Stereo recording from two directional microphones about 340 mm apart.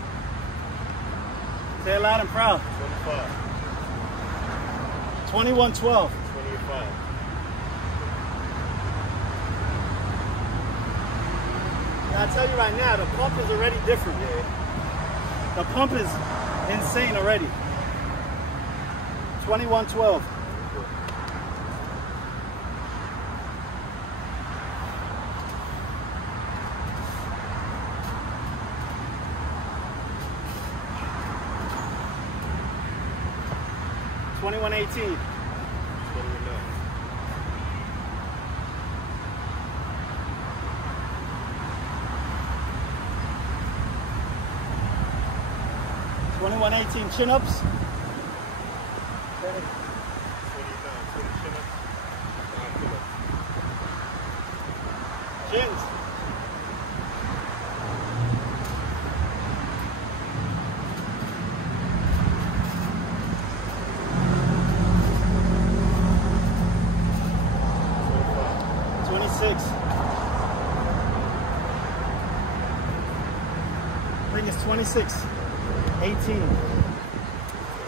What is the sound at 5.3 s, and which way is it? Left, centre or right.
Speech, centre.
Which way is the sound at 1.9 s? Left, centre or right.
Centre.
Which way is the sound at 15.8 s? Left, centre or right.
Centre.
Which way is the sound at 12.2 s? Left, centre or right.
Centre.